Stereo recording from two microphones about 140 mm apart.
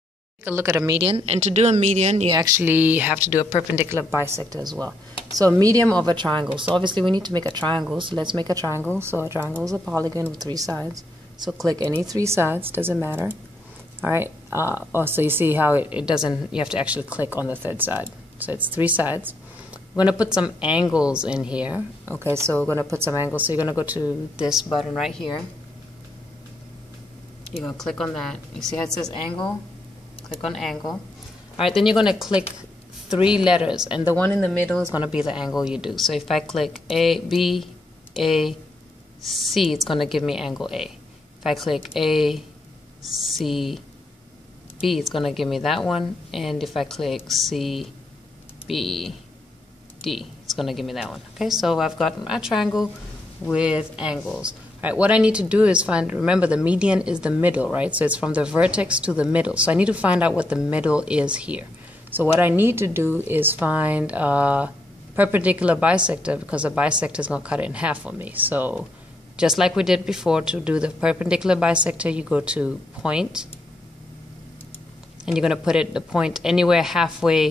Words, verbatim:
Take a look at a median, and to do a median you actually have to do a perpendicular bisector as well. So a median of a triangle, so obviously we need to make a triangle, so let's make a triangle. So a triangle is a polygon with three sides, so click any three sides, doesn't matter. Alright, uh, oh, so you see how it, it doesn't, you have to actually click on the third side. So it's three sides. We're going to put some angles in here. Okay, so we're going to put some angles, so you're going to go to this button right here. You're going to click on that. You see how it says angle? Click on angle. Alright, then you're going to click three letters, and the one in the middle is going to be the angle you do. So if I click A, B, A, C, it's going to give me angle A. If I click A, C, B, it's going to give me that one. And if I click C, B, D, it's going to give me that one. Okay, so I've got my triangle with angles. Alright, what I need to do is find, remember the median is the middle, right? So it's from the vertex to the middle. So I need to find out what the middle is here. So what I need to do is find a perpendicular bisector, because a bisector is going to cut it in half for me. So just like we did before, to do the perpendicular bisector, you go to point, and you're going to put it the point anywhere halfway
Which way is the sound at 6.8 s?
35° right (ahead or behind).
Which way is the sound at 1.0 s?
45° right (ahead or behind).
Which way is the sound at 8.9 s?
15° right (ahead or behind).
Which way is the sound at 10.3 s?
25° right (ahead or behind).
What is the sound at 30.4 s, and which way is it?
Speech, centre (ahead or behind).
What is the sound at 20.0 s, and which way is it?
Speech, 10° right (ahead or behind).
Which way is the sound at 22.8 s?
20° right (ahead or behind).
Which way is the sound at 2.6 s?
15° right (ahead or behind).